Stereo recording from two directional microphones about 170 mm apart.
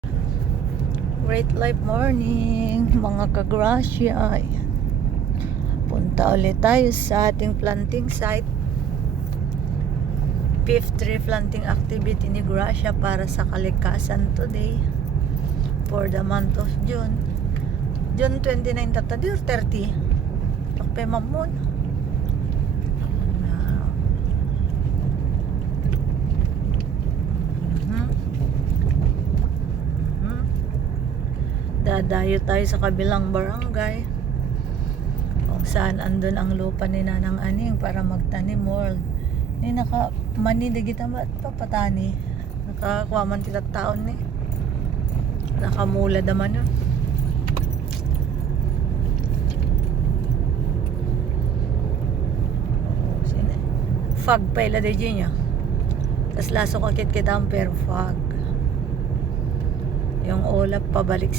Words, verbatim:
Great life morning mga ka-Gracia. Punta ulit tayo sa ating planting site. Fifth tree planting activity ni Gracia para sa kalikasan today for the month of June. June twenty-nine tatadi or thirty? Takpe mamon. Dadayo tayo sa kabilang barangay kung saan andun ang lupa ni Nanang Aning para magtanim world. Ni naka manida kita papatani. Nakakuha man tila taon ni. Nakamula naman yun. Fog pa ila de niya. Tas laso kakit kita ang per fog. Yung ulap pabalik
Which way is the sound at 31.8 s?
10° right (ahead or behind).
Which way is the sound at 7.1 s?
20° right (ahead or behind).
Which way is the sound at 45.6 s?
5° right (ahead or behind).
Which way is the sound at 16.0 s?
5° right (ahead or behind).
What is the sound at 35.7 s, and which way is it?
Speech, 5° right (ahead or behind).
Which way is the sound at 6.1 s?
10° right (ahead or behind).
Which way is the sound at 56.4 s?
5° right (ahead or behind).